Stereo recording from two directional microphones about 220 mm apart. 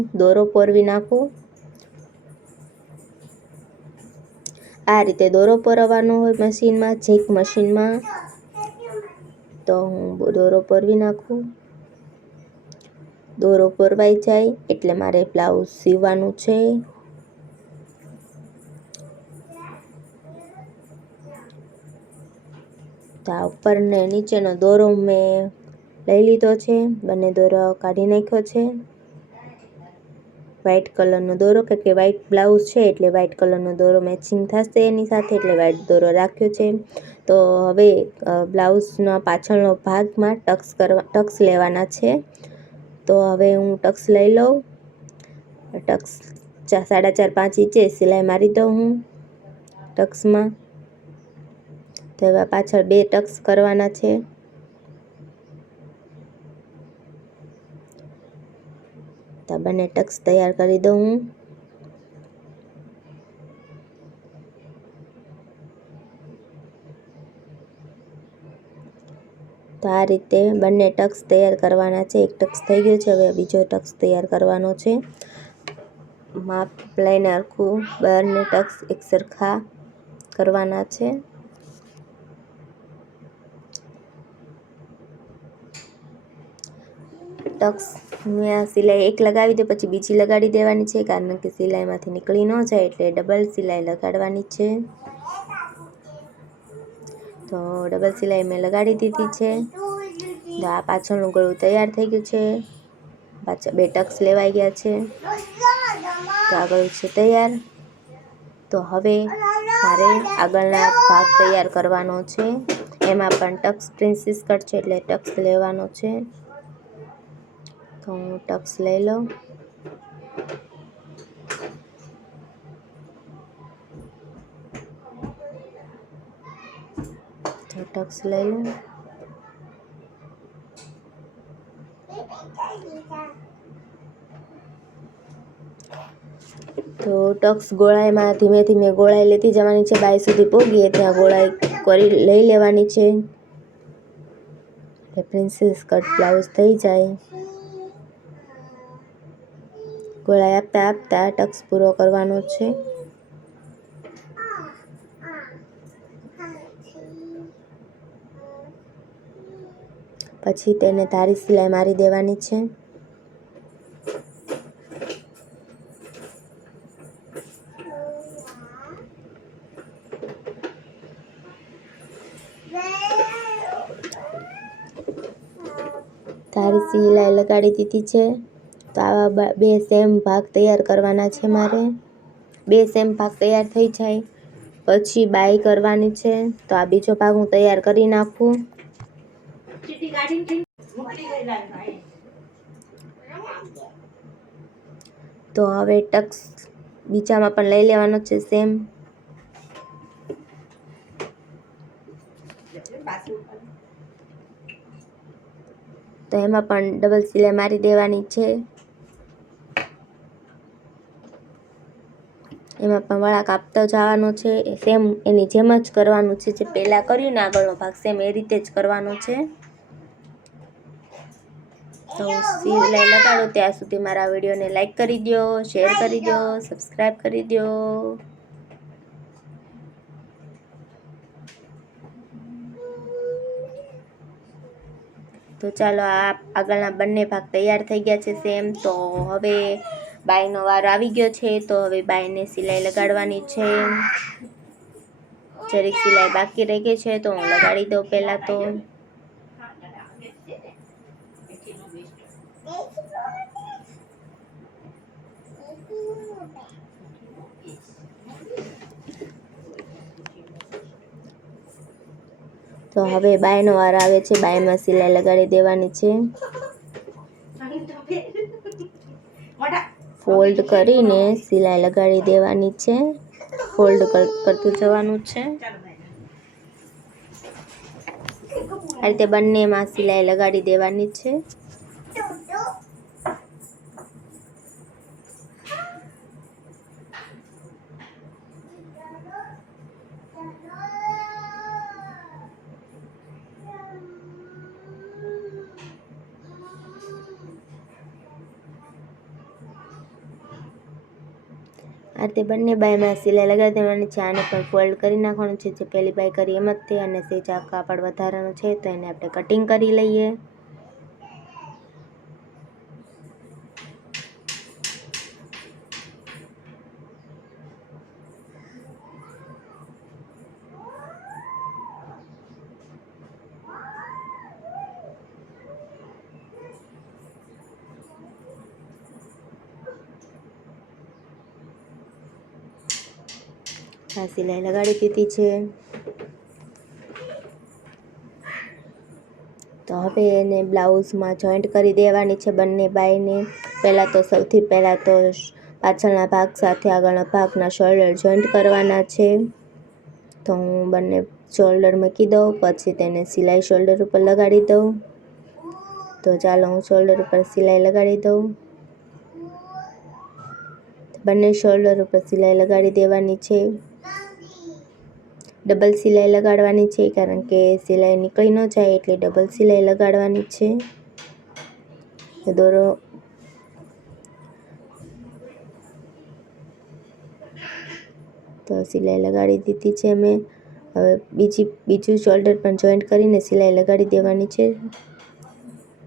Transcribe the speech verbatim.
દોરો પોરવી નાખો. આ રીતે દોરો પરવવાનો હોય મશીનમાં, જીક મશીનમાં. તો હું દોરો પરવી નાખું. દોરો પરવાઈ જાય એટલે મારે બ્લાઉઝ સીવવાનું છે. તો આ ઉપર ને નીચેનો દોરો મેં લઈ લીધો છે. બંને દોરો કાઢી નાખ્યો છે. વ્હાઈટ કલરનો દોરો કે કે વ્હાઈટ બ્લાઉઝ છે એટલે વ્હાઈટ કલરનો દોરો મેચિંગ થશે એની સાથે, એટલે વ્હાઈટ દોરો રાખ્યો છે. તો હવે બ્લાઉઝના પાછળનો ભાગમાં ટક્સ કરવા ટક્સ લેવાના છે. તો હવે હું ટક્સ લઈ લઉં. ટક્સ ચાર સાડા ચાર પાંચ ઇંચે સિલાઈ મારી દઉં હું ટક્સમાં. તો હવે પાછળ બે ટક્સ કરવાના છે. તો બંને ટક્સ તૈયાર કરી દઉં હું. તો આ રીતે બંને ટક્સ તૈયાર કરવાના છે. એક ટક્સ થઈ ગયો છે, હવે બીજો ટક્સ તૈયાર કરવાનો છે. માપ લઈને હરખું બંને ટક્સ એક સરખા કરવાના છે. ટક્સ મેં સિલાઈ એક લગાવી દે પછી બીજી લગાડી દેવાની છે, કારણ કે સિલાઈમાંથી નીકળી ન જાય એટલે ડબલ સિલાઈ લગાડવાની છે. તો ડબલ સિલાઈ મેં લગાડી દીધી છે. તો આ પાછળનું ગળું તૈયાર થઈ ગયું છે. પાછળ બે ટક્સ લેવાઈ ગયા છે. તો આ ગળું છે તૈયાર. તો હવે મારે આગળના ભાગ તૈયાર કરવાનો છે. એમાં પણ ટક્સ પ્રિન્સેસ કટ છે એટલે ટક્સ લેવાનો છે. તો હું ટક્સ લઈ લઉં. તો ટક્સ લઈ લઉં. તો ટક્સ ગોળાઈમાં ધીમે ધીમે ગોળાઈ લેતી જવાની છે. બાય સુધી પોગીએ ત્યાં ગોળાઈ કરી લઈ લેવાની છે એટલે પ્રિન્સેસ કટ બ્લાઉઝ થઈ જાય. ગોળાઈ આપતા આપતા ટક્સ પૂરો કરવાનો છે. પછી તેને ધારી સિલાઈ મારી દેવાની છે. ધારી સિલાઈ લગાડી દીધી છે. તો આવા બે સેમ ભાગ તૈયાર કરવાના છે મારે. બે સેમ ભાગ તૈયાર થઈ જાય પછી બાય કરવાની છે. તો આ બીજો ભાગ હું તૈયાર કરી નાખું. તો હવે ટક્સ બીજામાં પણ લઈ લેવાનો છે સેમ. તો એમાં પણ ડબલ સિલાઈ મારી દેવાની છે. એમાં પણ વળા કાપતો જવાનો છે, સેમ એની જેમ જ કરવાનું છે, જે પહેલાં કર્યું ને આગળનો ભાગ સેમ એ રીતે જ કરવાનો છે. તો સિલાઈ લગાડો ત્યાં સુધી મારા વિડીયોને લાઈક કરી દો, શેર કરી દો, સબસ્ક્રાઈબ કરી દો. તો ચાલો આ આગળના બંને ભાગ તૈયાર થઈ ગયા છે સેમ. તો હવે બાયનો વાર આવી ગયો છે, તો હવે બાયને સિલાઈ લગાડવાની છે. જરીક સિલાઈ બાકી રહી ગઈ છે તો હું લગાડી દઉં પહેલાં તો. તો હવે બાયનો વાર આવે છે, બાયમાં સિલાઈ લગાડી દેવાની છે. ફોલ્ડ કરીને સિલાઈ લગાડી દેવાની છે, ફોલ્ડ કરતું જવાનું છે. આ રીતે બંનેમાં સિલાઈ લગાડી દેવાની છે. આ રીતે બંને બાયમાં સિલાઈ લગાડી દેવાની છે. આને પણ ફોલ્ડ કરી નાખવાનું છે, જે પહેલી બાય કરી એમ જ તે. અને સેજ આ કાપડ વધારાનું છે તો એને આપણે કટિંગ કરી લઈએ. આ સિલાઈ લગાડી દીધી છે. તો હવે એને બ્લાઉઝમાં જોઈન્ટ કરી દેવાની છે બંને બાયને. પહેલાં તો સૌથી પહેલાં તો પાછળના ભાગ સાથે આગળના ભાગના શોલ્ડર જોઈન્ટ કરવાના છે. તો હું બંને શોલ્ડર મૂકી દઉં, પછી તેને સિલાઈ શોલ્ડર ઉપર લગાડી દઉં. તો ચાલો હું શોલ્ડર ઉપર સિલાઈ લગાડી દઉં. બંને શોલ્ડર ઉપર સિલાઈ લગાડી દેવાની છે. ડબલ સિલાઈ લગાડવાની છે, કારણ કે સિલાઈ નીકળી ન જાય એટલે ડબલ સિલાઈ લગાડવાની છે. દોરો તો સિલાઈ લગાડી દીધી છે મેં. હવે બીજી બીજું શોલ્ડર પણ જોઈન્ટ કરીને સિલાઈ લગાડી દેવાની છે.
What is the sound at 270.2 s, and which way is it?
Speech, 15° right (ahead or behind).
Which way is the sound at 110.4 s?
15° right (ahead or behind).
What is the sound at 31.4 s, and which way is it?
A woman's voice, 10° left (ahead or behind).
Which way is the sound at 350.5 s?
15° right (ahead or behind).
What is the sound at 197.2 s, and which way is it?
A woman's voice, 15° right (ahead or behind).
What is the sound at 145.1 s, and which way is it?
Speech, 15° right (ahead or behind).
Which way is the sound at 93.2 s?
5° left (ahead or behind).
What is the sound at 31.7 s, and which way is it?
A woman's voice, 10° right (ahead or behind).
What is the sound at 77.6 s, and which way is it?
Speech, 10° left (ahead or behind).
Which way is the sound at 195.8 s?
15° right (ahead or behind).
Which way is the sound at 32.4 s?
10° left (ahead or behind).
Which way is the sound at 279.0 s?
15° right (ahead or behind).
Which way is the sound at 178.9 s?
10° right (ahead or behind).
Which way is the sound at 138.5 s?
10° right (ahead or behind).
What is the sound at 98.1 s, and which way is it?
A child's voice, 10° right (ahead or behind).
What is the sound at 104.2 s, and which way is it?
A child's voice, 15° right (ahead or behind).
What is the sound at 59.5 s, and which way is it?
A woman's voice, 15° right (ahead or behind).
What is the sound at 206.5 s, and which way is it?
Speech, 10° right (ahead or behind).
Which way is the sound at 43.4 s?
10° right (ahead or behind).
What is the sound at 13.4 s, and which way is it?
Speech, 10° right (ahead or behind).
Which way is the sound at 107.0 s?
15° right (ahead or behind).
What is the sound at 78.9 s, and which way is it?
Speech, 10° left (ahead or behind).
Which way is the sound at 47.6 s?
55° right (ahead or behind).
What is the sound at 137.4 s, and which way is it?
Speech, 5° right (ahead or behind).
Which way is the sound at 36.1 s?
10° right (ahead or behind).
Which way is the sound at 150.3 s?
10° right (ahead or behind).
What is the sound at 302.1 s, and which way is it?
Speech, 15° right (ahead or behind).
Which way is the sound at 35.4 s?
50° right (ahead or behind).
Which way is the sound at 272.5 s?
15° right (ahead or behind).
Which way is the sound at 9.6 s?
10° right (ahead or behind).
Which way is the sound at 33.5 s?
50° right (ahead or behind).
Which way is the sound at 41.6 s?
10° right (ahead or behind).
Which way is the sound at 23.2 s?
10° right (ahead or behind).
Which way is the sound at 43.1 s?
5° left (ahead or behind).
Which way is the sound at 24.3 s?
10° left (ahead or behind).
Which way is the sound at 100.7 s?
15° right (ahead or behind).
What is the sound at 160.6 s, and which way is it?
Speech, 10° right (ahead or behind).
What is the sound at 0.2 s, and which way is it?
Speech, 10° right (ahead or behind).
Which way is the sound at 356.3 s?
20° right (ahead or behind).